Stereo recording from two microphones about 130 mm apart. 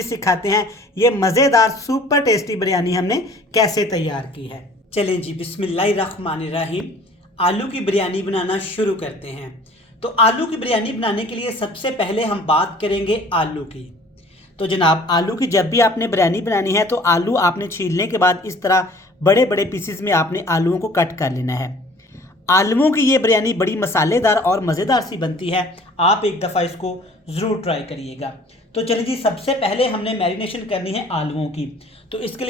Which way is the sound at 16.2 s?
20° left (ahead or behind).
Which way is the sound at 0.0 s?
20° left (ahead or behind).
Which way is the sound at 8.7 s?
45° left (ahead or behind).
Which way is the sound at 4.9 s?
50° left (ahead or behind).